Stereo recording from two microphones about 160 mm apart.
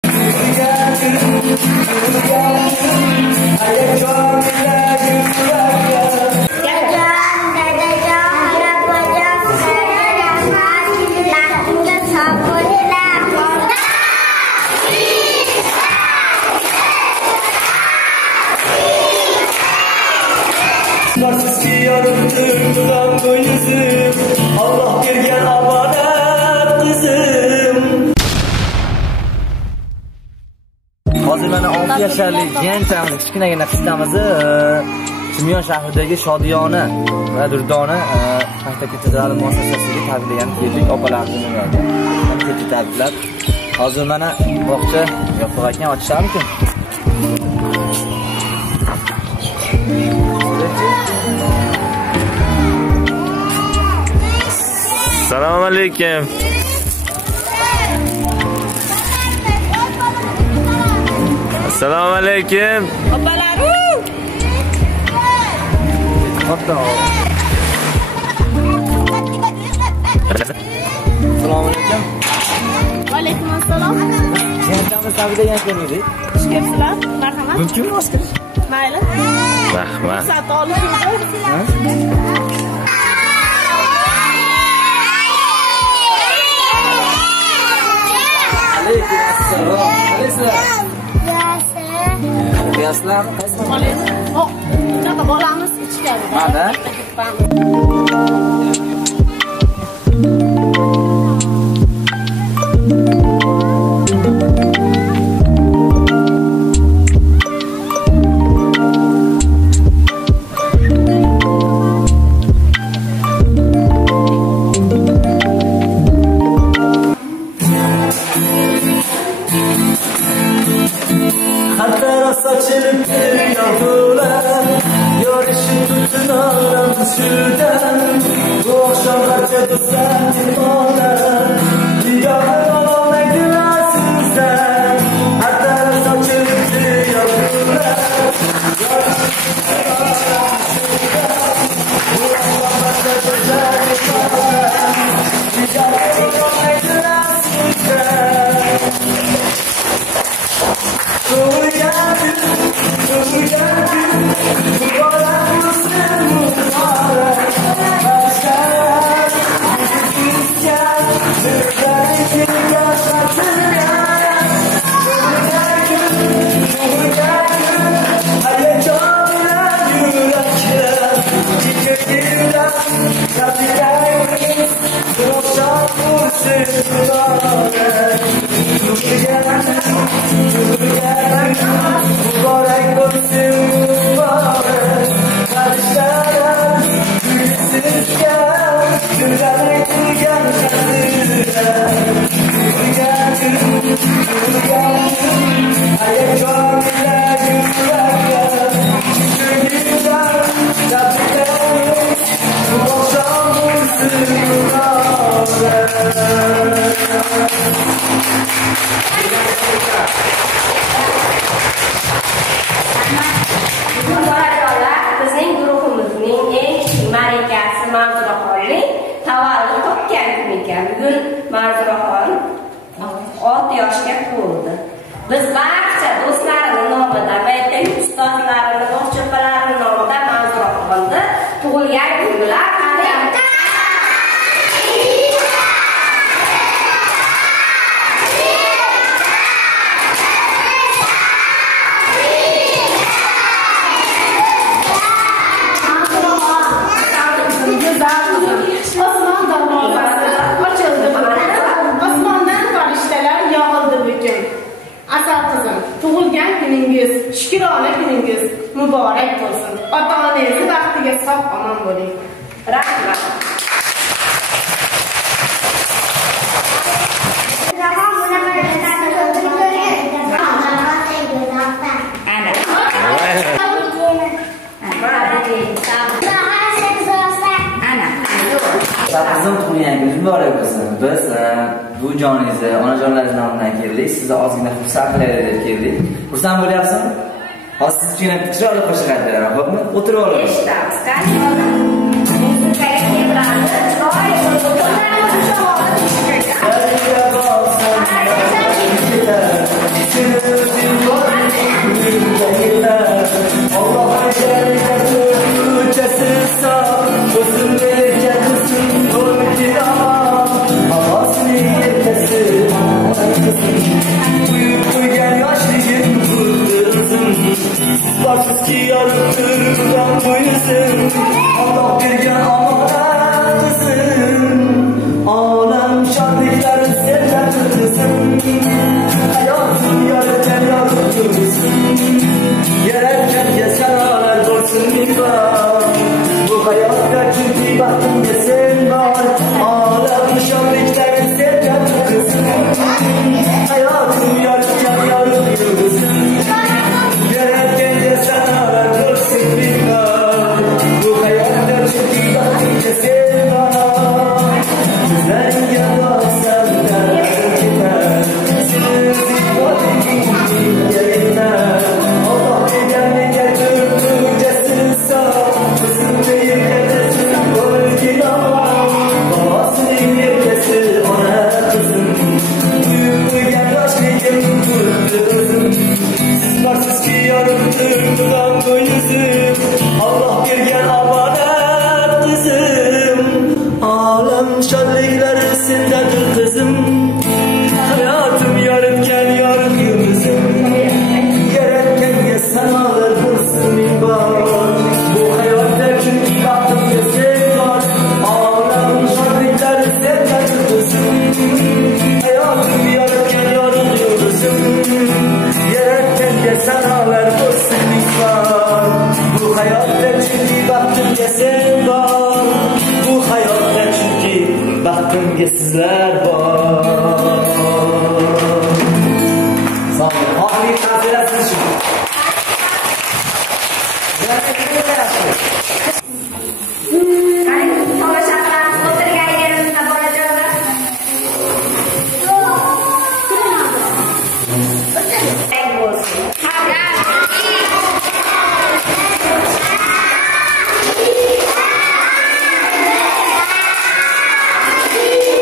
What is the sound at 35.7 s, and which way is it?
Speech, 10° left (ahead or behind).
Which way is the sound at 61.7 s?
Centre (ahead or behind).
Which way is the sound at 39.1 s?
15° left (ahead or behind).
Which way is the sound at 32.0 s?
15° left (ahead or behind).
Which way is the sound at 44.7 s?
10° left (ahead or behind).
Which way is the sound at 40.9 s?
Centre (ahead or behind).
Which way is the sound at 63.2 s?
45° left (ahead or behind).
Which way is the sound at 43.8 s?
25° left (ahead or behind).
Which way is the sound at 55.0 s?
5° left (ahead or behind).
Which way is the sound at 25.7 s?
35° left (ahead or behind).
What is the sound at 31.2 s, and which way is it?
Music, 20° left (ahead or behind).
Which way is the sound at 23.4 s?
50° left (ahead or behind).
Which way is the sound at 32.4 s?
Centre (ahead or behind).